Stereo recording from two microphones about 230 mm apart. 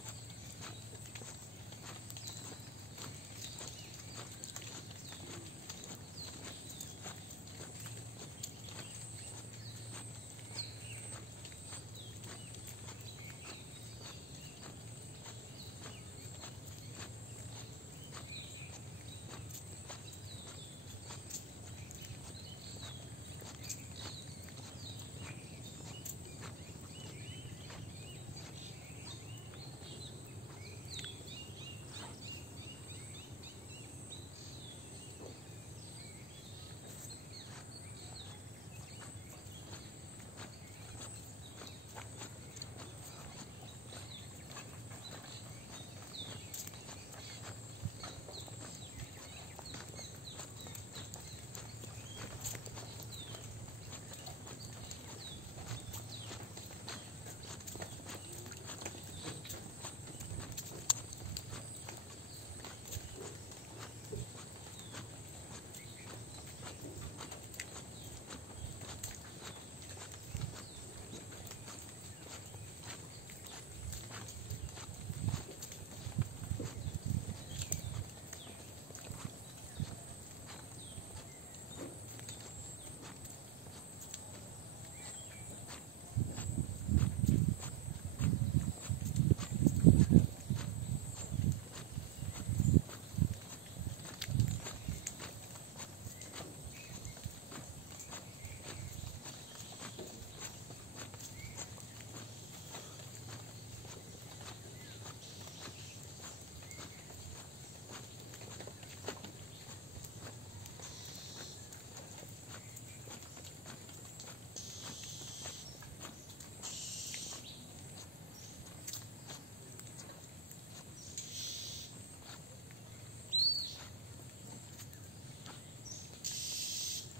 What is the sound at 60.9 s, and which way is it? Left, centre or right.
Clip-clop, left.